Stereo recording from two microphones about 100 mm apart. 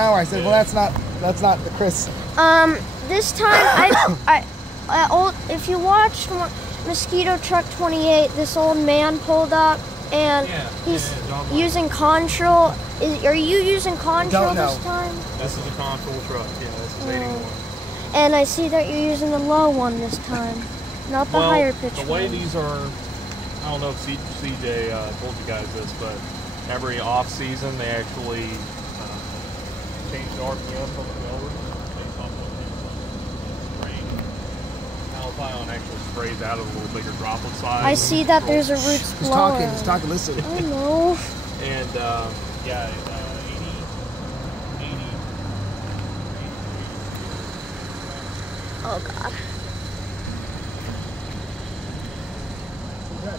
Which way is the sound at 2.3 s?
10° right (ahead or behind).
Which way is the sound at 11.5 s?
10° right (ahead or behind).